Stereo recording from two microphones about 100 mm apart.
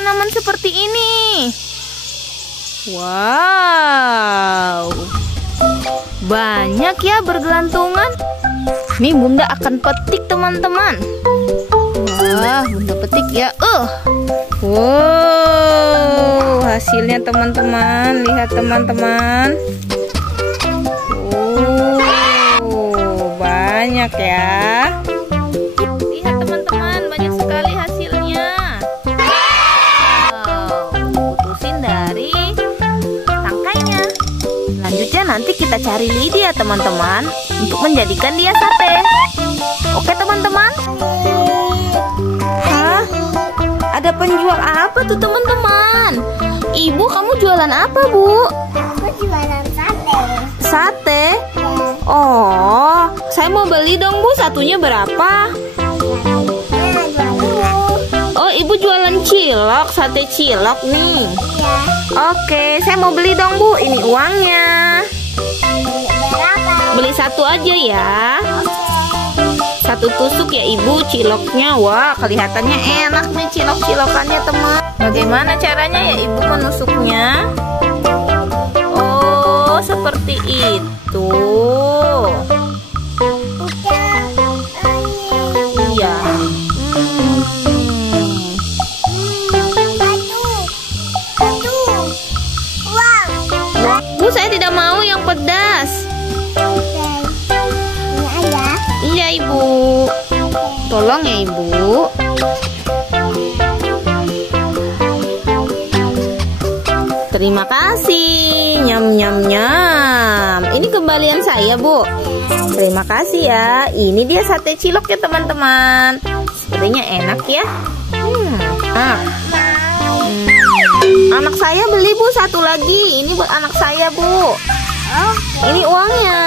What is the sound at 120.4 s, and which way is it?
Music, centre (ahead or behind).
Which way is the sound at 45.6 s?
40° right (ahead or behind).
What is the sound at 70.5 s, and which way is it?
Speech, 60° right (ahead or behind).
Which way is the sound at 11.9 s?
Centre (ahead or behind).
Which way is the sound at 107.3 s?
45° right (ahead or behind).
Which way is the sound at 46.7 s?
70° right (ahead or behind).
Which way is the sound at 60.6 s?
30° right (ahead or behind).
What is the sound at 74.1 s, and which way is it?
Music, 25° right (ahead or behind).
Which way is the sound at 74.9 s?
5° right (ahead or behind).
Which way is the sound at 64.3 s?
30° right (ahead or behind).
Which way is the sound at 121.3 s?
25° right (ahead or behind).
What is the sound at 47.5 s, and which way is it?
A child's voice, 35° right (ahead or behind).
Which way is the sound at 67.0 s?
55° right (ahead or behind).